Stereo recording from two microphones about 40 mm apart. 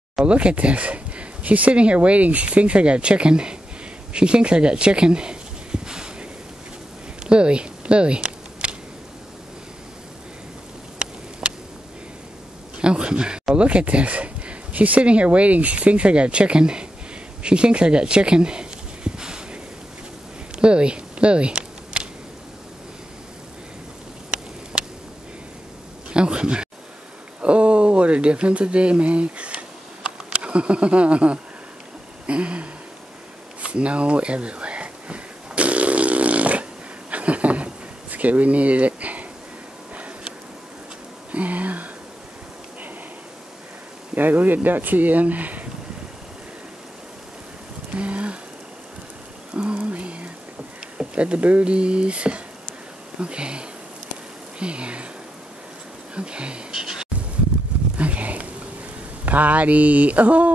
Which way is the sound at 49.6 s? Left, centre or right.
Right.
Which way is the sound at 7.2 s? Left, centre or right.
Right.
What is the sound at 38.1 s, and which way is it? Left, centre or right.
Speech, right.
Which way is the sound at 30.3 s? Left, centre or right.
Right.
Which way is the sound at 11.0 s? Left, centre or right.
Right.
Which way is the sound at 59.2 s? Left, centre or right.
Right.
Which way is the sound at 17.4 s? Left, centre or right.
Right.